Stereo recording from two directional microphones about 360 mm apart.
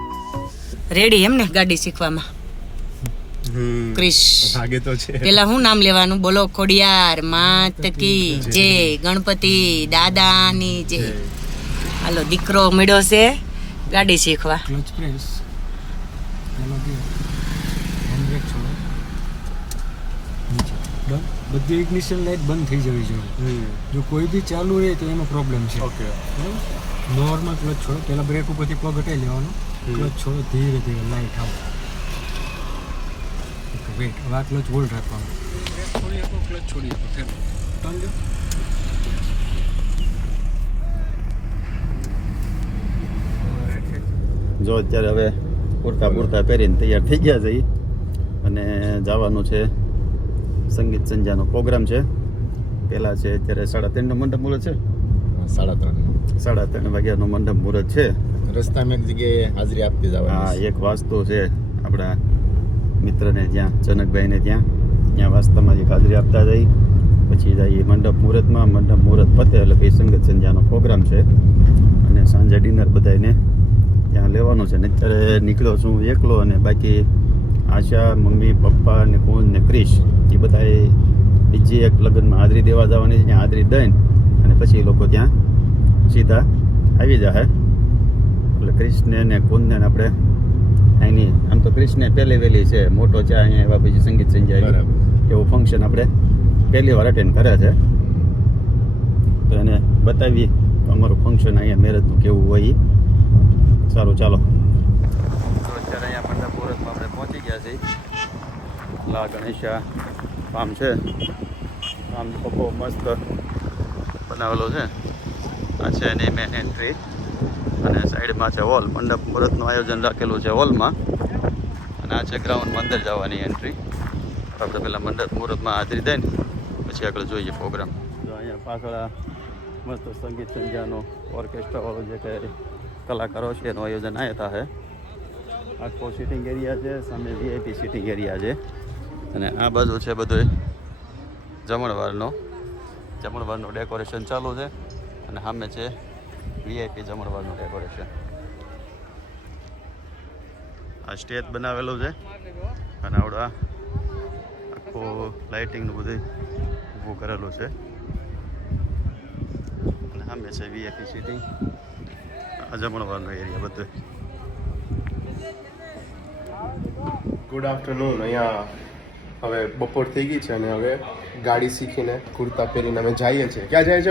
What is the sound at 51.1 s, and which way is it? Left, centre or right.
Speech, centre.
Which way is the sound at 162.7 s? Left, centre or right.
Centre.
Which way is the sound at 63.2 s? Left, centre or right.
Centre.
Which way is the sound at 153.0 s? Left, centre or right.
Centre.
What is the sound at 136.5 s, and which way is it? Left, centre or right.
Speech, centre.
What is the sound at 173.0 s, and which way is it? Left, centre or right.
A man's voice, centre.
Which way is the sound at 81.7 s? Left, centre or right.
Centre.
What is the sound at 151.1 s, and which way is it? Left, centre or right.
Speech, centre.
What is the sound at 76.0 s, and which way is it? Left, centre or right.
Speech, centre.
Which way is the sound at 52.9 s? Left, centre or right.
Centre.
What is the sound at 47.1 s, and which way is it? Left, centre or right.
Speech, centre.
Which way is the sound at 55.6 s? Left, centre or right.
Centre.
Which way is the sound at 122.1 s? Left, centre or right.
Centre.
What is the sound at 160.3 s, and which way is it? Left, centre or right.
A man's voice, centre.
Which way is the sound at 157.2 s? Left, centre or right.
Centre.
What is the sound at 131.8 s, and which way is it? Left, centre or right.
Speech, centre.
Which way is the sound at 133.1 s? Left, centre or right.
Centre.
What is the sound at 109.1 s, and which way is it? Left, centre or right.
Speech, centre.